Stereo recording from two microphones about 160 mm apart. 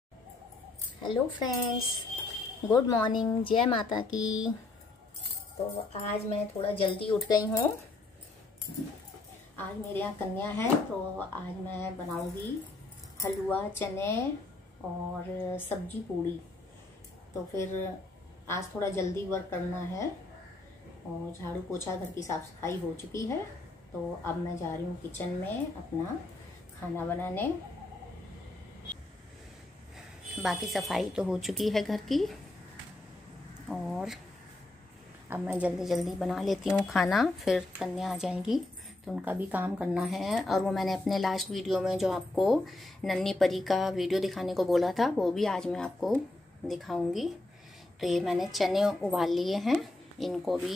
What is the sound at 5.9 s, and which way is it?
Speech, 40° left (ahead or behind).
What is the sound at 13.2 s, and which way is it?
Speech, 15° left (ahead or behind).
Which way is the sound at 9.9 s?
15° left (ahead or behind).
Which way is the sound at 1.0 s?
25° left (ahead or behind).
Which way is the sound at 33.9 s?
Centre (ahead or behind).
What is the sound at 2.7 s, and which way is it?
Speech, 30° left (ahead or behind).